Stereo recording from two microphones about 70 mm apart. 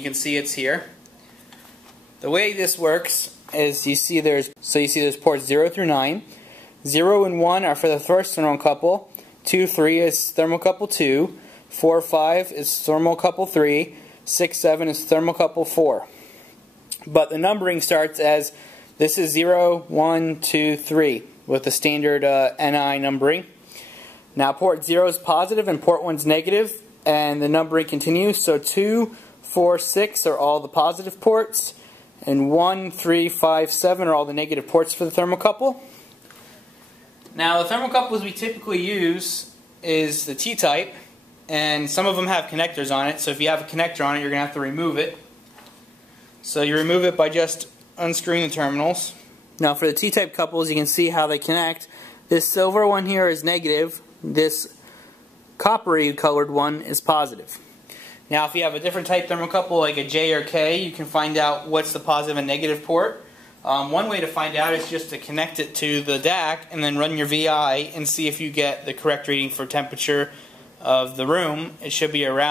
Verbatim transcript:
You can see it's here. The way this works is you see there's so you see there's ports zero through nine. zero and one are for the first thermocouple. two, three is thermocouple two. four, five is thermocouple three. six, seven is thermocouple four. But the numbering starts as this is zero, one, two, three with the standard uh, N I numbering. Now port zero is positive and port one is negative, and the numbering continues. So two, four, six are all the positive ports, and one, three, five, seven are all the negative ports for the thermocouple. Now the thermocouples we typically use is the T-type, and some of them have connectors on it, so if you have a connector on it you're going to have to remove it. So you remove it by just unscrewing the terminals. Now for the T-type couples you can see how they connect. This silver one here is negative, this coppery colored one is positive. Now if you have a different type thermocouple like a J or K, you can find out what's the positive and negative port. Um, one way to find out is just to connect it to the D A C and then run your V I and see if you get the correct reading for temperature of the room. It should be around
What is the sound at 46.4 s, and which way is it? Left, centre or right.
Speech, centre.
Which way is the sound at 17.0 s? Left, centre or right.
Left.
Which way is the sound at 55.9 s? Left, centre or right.
Left.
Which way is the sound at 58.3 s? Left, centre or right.
Left.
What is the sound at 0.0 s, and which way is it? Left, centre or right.
Speech, centre.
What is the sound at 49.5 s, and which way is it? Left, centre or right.
Speech, left.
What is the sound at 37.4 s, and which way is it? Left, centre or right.
Speech, centre.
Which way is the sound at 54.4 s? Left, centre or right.
Left.